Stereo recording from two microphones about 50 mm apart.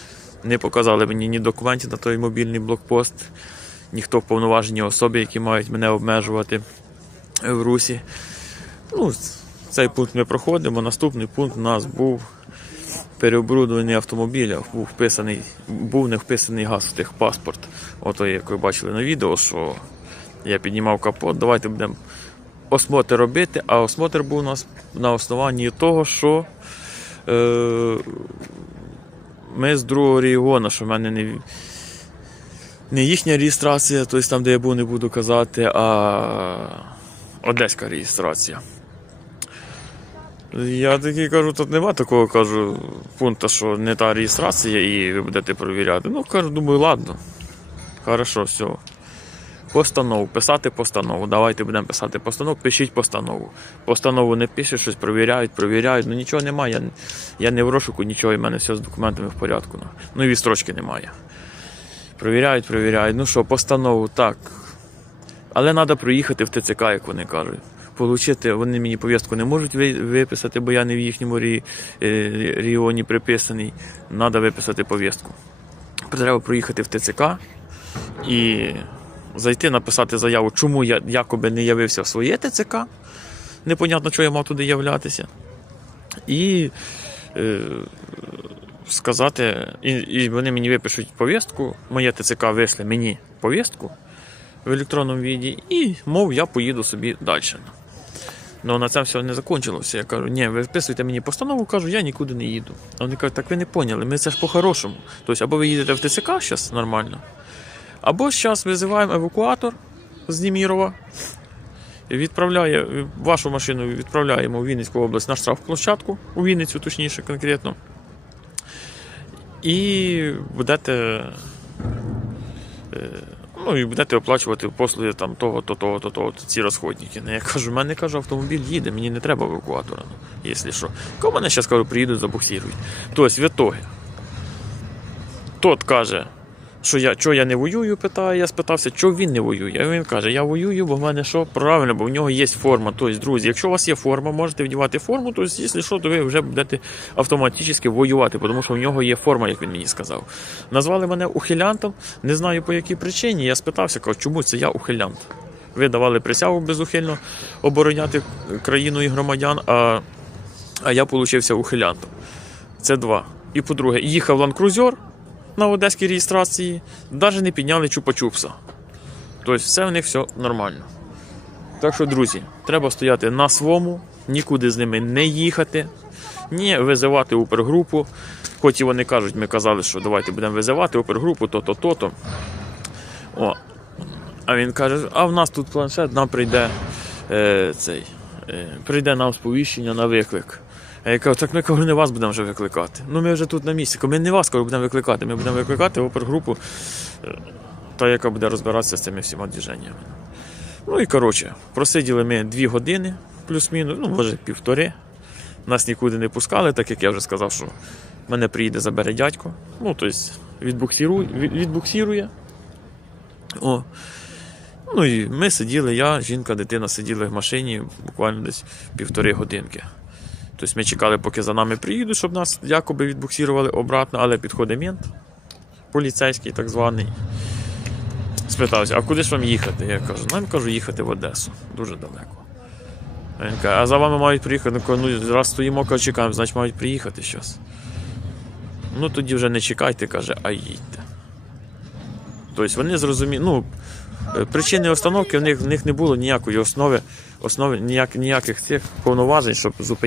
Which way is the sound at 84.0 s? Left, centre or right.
Right.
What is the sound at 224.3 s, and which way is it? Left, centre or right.
Speech, right.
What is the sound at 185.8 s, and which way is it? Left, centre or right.
Speech, centre.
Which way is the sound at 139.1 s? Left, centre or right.
Right.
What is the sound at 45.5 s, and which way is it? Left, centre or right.
Speech, right.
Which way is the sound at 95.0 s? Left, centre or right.
Right.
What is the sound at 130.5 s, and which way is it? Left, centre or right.
Speech, centre.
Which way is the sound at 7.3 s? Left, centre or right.
Centre.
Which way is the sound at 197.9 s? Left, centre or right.
Centre.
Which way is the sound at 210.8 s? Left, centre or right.
Right.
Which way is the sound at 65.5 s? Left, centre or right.
Right.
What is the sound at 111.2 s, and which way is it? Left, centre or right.
Speech, right.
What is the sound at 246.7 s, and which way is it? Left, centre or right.
Speech, centre.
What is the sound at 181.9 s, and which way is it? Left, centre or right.
Speech, centre.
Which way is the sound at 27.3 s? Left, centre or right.
Centre.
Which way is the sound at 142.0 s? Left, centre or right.
Centre.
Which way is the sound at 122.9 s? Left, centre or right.
Right.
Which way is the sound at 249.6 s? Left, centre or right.
Right.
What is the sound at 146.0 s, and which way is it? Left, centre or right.
Speech, right.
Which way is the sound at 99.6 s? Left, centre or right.
Centre.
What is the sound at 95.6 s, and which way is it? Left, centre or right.
Speech, centre.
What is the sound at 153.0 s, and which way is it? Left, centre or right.
Speech, centre.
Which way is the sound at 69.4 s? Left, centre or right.
Right.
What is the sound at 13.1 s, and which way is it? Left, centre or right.
Speech, right.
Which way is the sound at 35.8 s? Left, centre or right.
Centre.